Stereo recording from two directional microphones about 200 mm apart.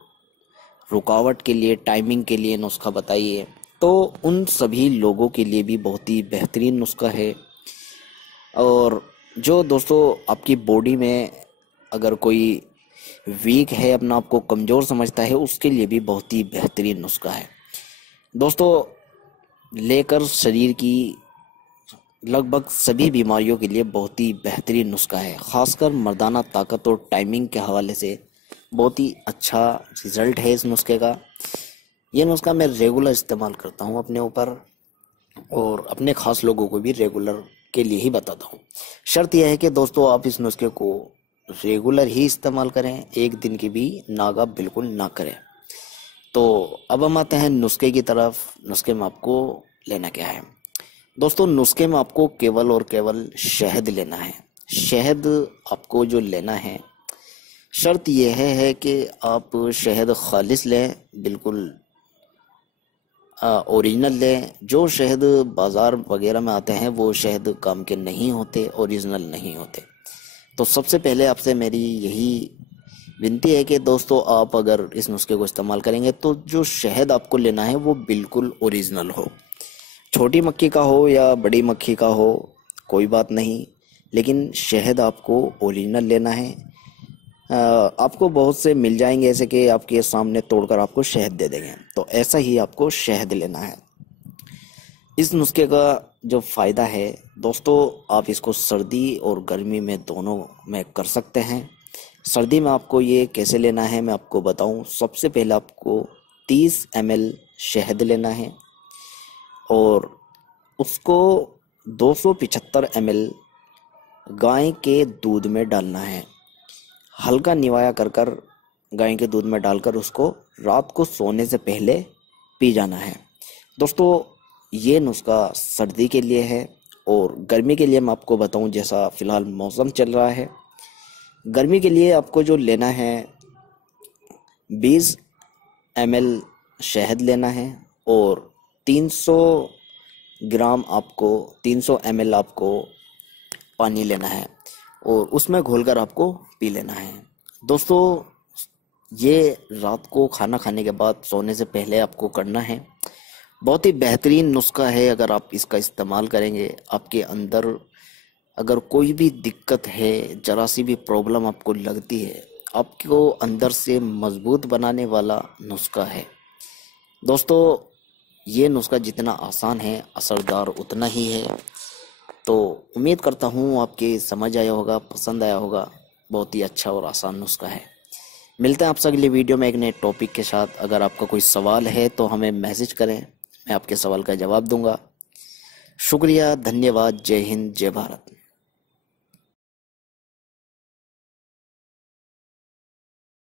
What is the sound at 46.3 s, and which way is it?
A man's voice, 35° left (ahead or behind).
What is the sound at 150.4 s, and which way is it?
Speech, 40° left (ahead or behind).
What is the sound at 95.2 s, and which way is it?
Speech, 40° left (ahead or behind).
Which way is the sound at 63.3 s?
40° left (ahead or behind).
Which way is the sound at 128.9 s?
35° left (ahead or behind).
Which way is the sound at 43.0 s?
35° left (ahead or behind).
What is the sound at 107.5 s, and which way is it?
Speech, 35° left (ahead or behind).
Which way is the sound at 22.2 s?
35° left (ahead or behind).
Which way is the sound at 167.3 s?
40° left (ahead or behind).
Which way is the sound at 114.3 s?
40° left (ahead or behind).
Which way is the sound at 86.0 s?
35° left (ahead or behind).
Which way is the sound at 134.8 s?
35° left (ahead or behind).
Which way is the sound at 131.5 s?
35° left (ahead or behind).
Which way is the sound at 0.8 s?
40° left (ahead or behind).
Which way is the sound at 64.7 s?
35° left (ahead or behind).